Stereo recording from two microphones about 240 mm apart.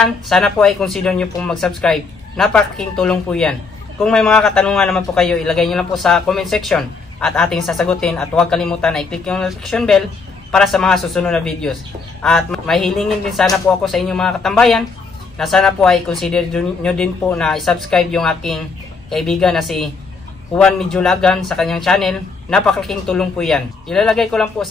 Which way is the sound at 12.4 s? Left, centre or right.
Centre.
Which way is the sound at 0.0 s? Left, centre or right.
Centre.